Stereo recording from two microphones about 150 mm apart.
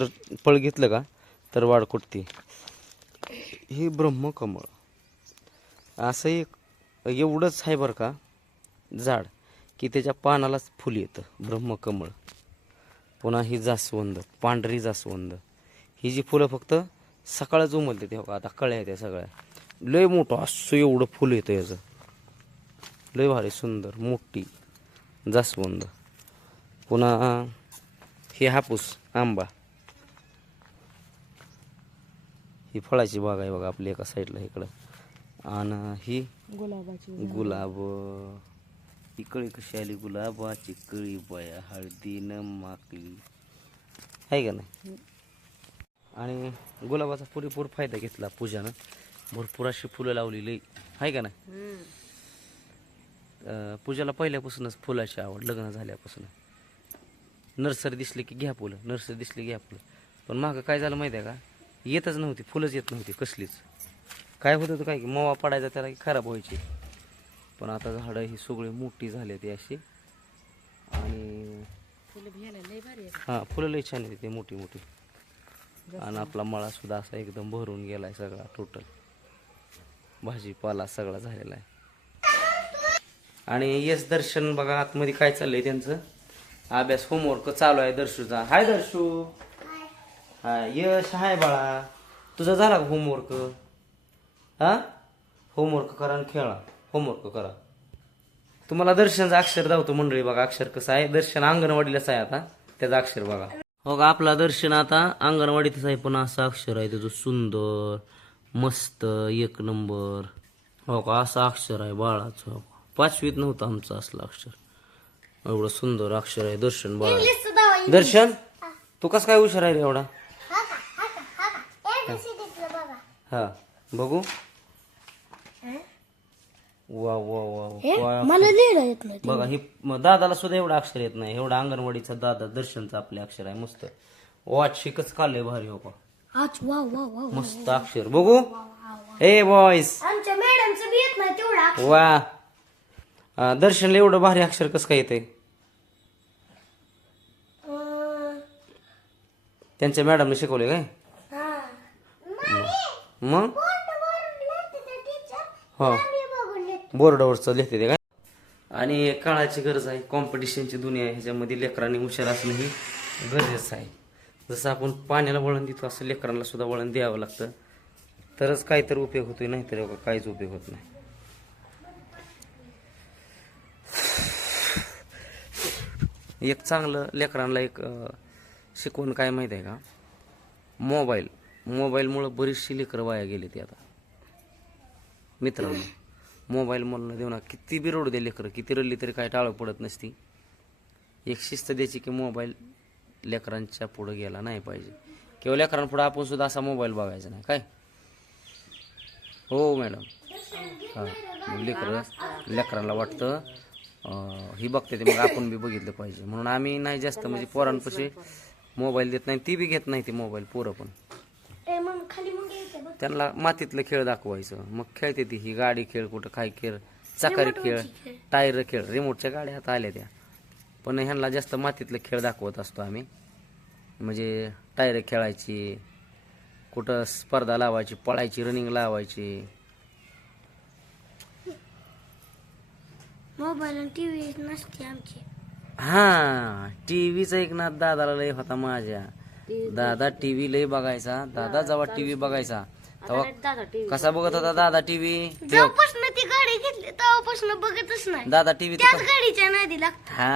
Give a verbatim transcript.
फळ घेतलं का तर वाढ कुठती. हे ब्रह्मकमळ असं एक एवढंच आहे बरं का झाड की त्याच्या पानालाच फुल येतं ब्रह्मकमळ. पुन्हा ही जास्वंद, पांढरी जास्वंद, ही जी फुलं फक्त सकाळच उमलते ते आता कळ्या आहेत त्या सगळ्या. लय मोठं असं एवढं फुल येतं याचं, लय भारी सुंदर मोठी जास्वंद. पुन्हा हे हापूस आंबा, ही फळाची बाग आहे बघा आपली एका साईडला इकडं. आणि ही गुलाबाची गुलाब, ही कळी कशी आली गुलाबाची कळी बाया हळदीनं माकली आहे का नाही. आणि गुलाबाचा पुरेपूर फायदा घेतला पूजानं, भरपूर अशी फुलं लावलेली आहे का नाही. पूजाला पहिल्यापासूनच फुलाची आवड, लग्न झाल्यापासून. नर्सरी दिसली की घ्या फुलं, नर्सरी दिसली घ्या फुलं. पण मागं काय झालं माहिती आहे का, येतच नव्हती, फुलंच येत नव्हती कसलीच. काय होत होतं काय की मोवा पडायचा त्याला की खराब व्हायची. पण आता झाडं ही सगळी मोठी झाली ती अशी. आणि हां फुलं लई छान येते ते मोठी मोठी. आणि आपला मळा सुद्धा असा एकदम भरून गेलाय सगळा, टोटल भाजीपाला सगळा झालेला आहे. आणि यश दर्शन बघा आतमध्ये काय चाललंय त्यांचं, अभ्यास होमवर्क चालू आहे दर्शूचा. हाय दर्शू. हाय यश. हाय बाळा, तुझा झाला का होमवर्क. हा होमवर्क करा आणि खेळा, होमवर्क करा. तुम्हाला दर्शनचं अक्षर धावतो मंडळी. बघा अक्षर कसं आहे, दर्शन अंगणवाडीलाच आहे आता, त्याचं अक्षर बघा. हो का आपला दर्शन आता अंगणवाडीतच आहे, पण असं अक्षर आहे त्याचं सुंदर मस्त एक नंबर. हो का असं अक्षर आहे बाळाचं. पाचवीत नव्हतं आमचं असलं अक्षर, एवढं सुंदर अक्षर आहे दर्शन बाळा. दर्शन तू कसं काय हुशार आहे रे एवढा. हा बघू. वा वा वा बघा ही दादाला सुद्धा एवढं अक्षर येत नाही. एवढा अंगणवाडीचा दादा दर्शनचा आपले अक्षर आहे मस्त. वॉच शिकच काढले भारी. हो का मस्त अक्षर बघू. हे बॉयस वा. दर्शनला एवढं भारी अक्षर कसं काय येते. त्यांच्या मॅडमने शिकवले काय मग. हो बोर्डावरचं लिहिते ते काय. आणि काळाची गरज आहे, कॉम्पिटिशनची दुनिया आहे, ह्याच्यामध्ये लेकरांनी हुशार असणं ही गरजेचं आहे. जसं आपण पाण्याला वळण देतो असं लेकरांना सुद्धा वळण द्यावं लागतं, तरच काहीतरी उपयोग होतोय, नाहीतर काहीच उपयोग होत नाही. एक चांगलं लेकरांना एक शिकवण काय माहिती आहे का, मोबाईल मोबाईलमुळं बरीचशी लेकरं वाया गेली ती आता. मित्रांनो मोबाईल म्हणून देऊ ना, किती बी रडू दे लेकरं, किती रडली तरी काय टाळं पडत नसती. एक शिस्त द्यायची की मोबाईल लेकरांच्या पुढं गेला नाही पाहिजे, किंवा लेकरांपुढं आपण सुद्धा असा मोबाईल बघायचा नाही काय. हो मॅडम. हां लेकरं लेकरांना वाटतं ही बघते ते मग आपण बी बघितलं पाहिजे, म्हणून आम्ही नाही जास्त म्हणजे पोरांपाशी मोबाईल देत नाही. ती बी घेत नाही ती मोबाईल पोरं, पण त्यांना मातीतलं खेळ दाखवायचं, मग खेळते ती. ही गाडी खेळ, कुठं काय खेळ, चाकारी खेळ, टायर खेळ, रिमोटच्या गाड्या आता आल्या त्या, पण ह्यांना जास्त मातीतलं खेळ दाखवत असतो आम्ही. म्हणजे टायर खेळायची, कुठं स्पर्धा लावायची, पळायची, रनिंग लावायची. मोबाईल टीव्ही नसते आमची. हा टीव्हीचा एक नाद दादाला लय होता माझ्या. दादा टीव्ही लय बघायचा. दादा जेव्हा टीव्ही बघायचा तेव्हा कसा बघत होता दादा टीव्ही. जेव्हापासून ती गाडी घेतली तेव्हापासून बघतच नाही दादा टीव्ही. त्याच गाडीच्या नादी लागतो.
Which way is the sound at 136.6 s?
90° right.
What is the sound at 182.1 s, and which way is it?
Speech, 20° left (ahead or behind).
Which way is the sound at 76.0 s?
5° right (ahead or behind).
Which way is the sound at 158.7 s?
5° left (ahead or behind).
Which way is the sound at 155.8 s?
10° left (ahead or behind).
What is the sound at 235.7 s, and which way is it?
Speech, 15° left (ahead or behind).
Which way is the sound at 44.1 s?
Centre (ahead or behind).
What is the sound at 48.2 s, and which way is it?
A man's voice, 20° right (ahead or behind).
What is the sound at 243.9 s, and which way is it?
Speech, 25° left (ahead or behind).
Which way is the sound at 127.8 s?
50° right (ahead or behind).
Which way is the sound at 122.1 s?
5° left (ahead or behind).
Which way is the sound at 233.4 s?
Centre (ahead or behind).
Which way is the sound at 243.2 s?
10° right (ahead or behind).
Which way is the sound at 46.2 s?
Centre (ahead or behind).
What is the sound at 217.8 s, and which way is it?
Speech, 5° right (ahead or behind).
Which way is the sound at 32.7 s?
Centre (ahead or behind).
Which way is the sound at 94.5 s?
Centre (ahead or behind).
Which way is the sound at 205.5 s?
20° left (ahead or behind).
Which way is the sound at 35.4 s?
Centre (ahead or behind).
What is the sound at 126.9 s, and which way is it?
Speech, 20° right (ahead or behind).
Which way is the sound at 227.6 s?
10° left (ahead or behind).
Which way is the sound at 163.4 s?
5° left (ahead or behind).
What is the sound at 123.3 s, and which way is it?
Speech, 15° left (ahead or behind).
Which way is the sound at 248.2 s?
20° left (ahead or behind).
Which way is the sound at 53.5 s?
10° right (ahead or behind).